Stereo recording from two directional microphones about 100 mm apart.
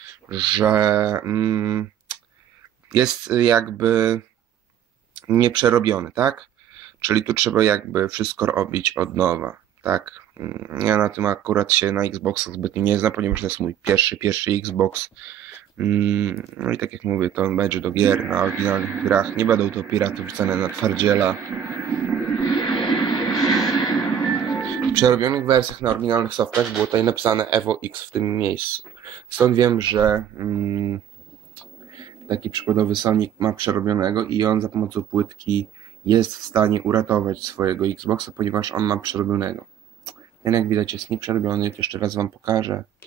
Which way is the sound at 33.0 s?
40° right (ahead or behind).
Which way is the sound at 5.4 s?
45° right (ahead or behind).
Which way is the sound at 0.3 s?
40° right (ahead or behind).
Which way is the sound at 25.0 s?
40° right (ahead or behind).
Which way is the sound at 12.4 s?
5° right (ahead or behind).